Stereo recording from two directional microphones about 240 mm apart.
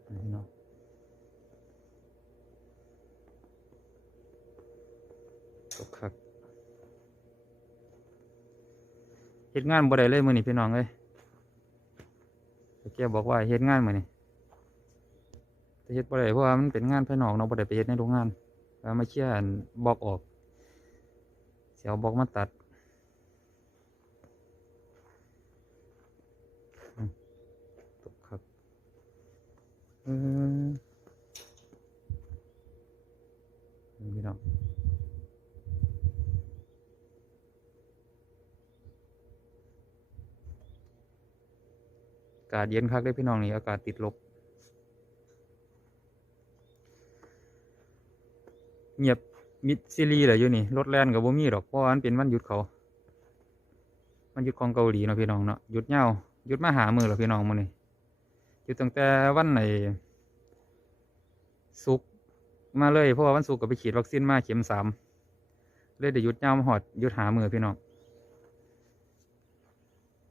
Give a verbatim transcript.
هناคักเฮ็ดงานบ่ได้เลยมื้อนี้พี่น้องเอ้ยแกบอกว่าเฮ็ดงานมื้อนี้แต่เฮ็ดบ่ได้เพราะว่ามันเป็นงานภายนอกเนาะบ่ได้ไปเฮ็ดในโรงงานแล้วมาเคลียร์บล็อกออกเสียเอาบล็อกมาตัดตกคักเออพี่น้องอากาศเย็นคักได้พี่น้องนี่อากาศติดลบเงียบมิดซิลีเลยอยู่นี่รถแล่นกับบ่มีดอกเพราะมันเป็นวันหยุดเขาวันหยุดของเกาหลีเนาะพี่น้องเนาะหยุดเงาหยุดมาหามือหรอพี่น้องมื้อนี้หยุดตั้งแต่วันไหนศุกร์มาเลยเพราะว่าวันศุกร์ก็ไปฉีดวัคซีนมาเข็มสามเลยได้หยุดเงามาหอดหยุดหามือพี่น้อง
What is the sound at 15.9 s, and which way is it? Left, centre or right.
Speech, centre.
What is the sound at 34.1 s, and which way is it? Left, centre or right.
Bee, centre.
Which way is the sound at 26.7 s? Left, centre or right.
Centre.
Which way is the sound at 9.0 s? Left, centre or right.
Left.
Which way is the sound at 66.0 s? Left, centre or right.
Centre.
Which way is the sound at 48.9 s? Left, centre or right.
Centre.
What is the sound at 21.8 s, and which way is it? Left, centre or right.
Speech, centre.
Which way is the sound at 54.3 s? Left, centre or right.
Centre.